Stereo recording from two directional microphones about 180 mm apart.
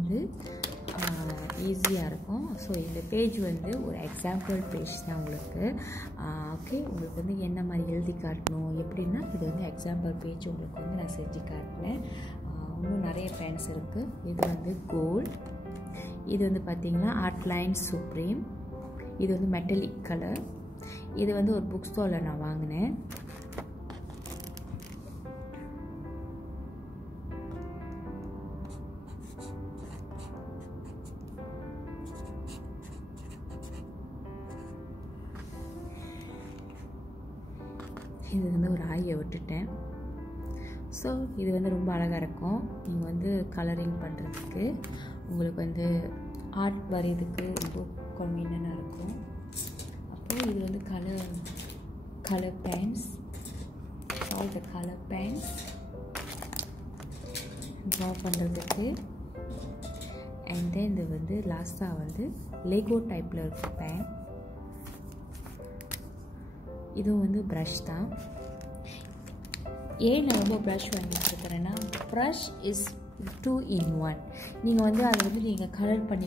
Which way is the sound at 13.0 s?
35° left (ahead or behind).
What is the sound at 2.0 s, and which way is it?
A woman's voice, 20° left (ahead or behind).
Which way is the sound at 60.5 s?
15° left (ahead or behind).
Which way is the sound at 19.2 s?
15° left (ahead or behind).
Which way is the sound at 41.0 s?
15° left (ahead or behind).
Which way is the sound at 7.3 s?
15° left (ahead or behind).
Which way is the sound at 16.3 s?
10° left (ahead or behind).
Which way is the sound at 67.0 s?
15° left (ahead or behind).